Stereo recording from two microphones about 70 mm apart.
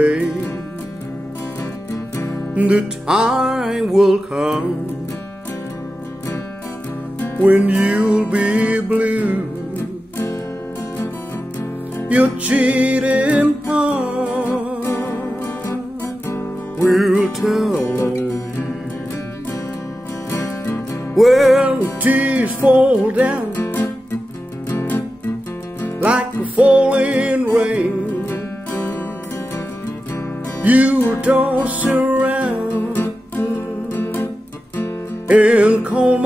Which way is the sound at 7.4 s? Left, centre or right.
Right.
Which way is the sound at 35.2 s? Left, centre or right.
Centre.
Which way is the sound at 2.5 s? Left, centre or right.
Centre.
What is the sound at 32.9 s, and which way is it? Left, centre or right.
Music, left.